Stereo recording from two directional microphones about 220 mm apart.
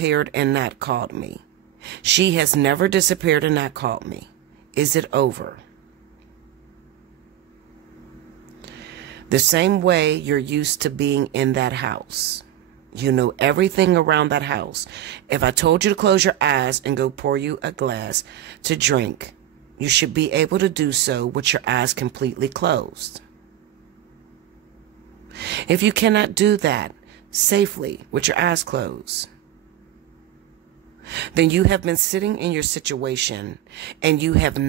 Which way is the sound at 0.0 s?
50° right (ahead or behind).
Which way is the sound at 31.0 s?
50° right (ahead or behind).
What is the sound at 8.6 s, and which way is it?
Speech, 50° right (ahead or behind).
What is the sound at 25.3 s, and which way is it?
Speech, 50° right (ahead or behind).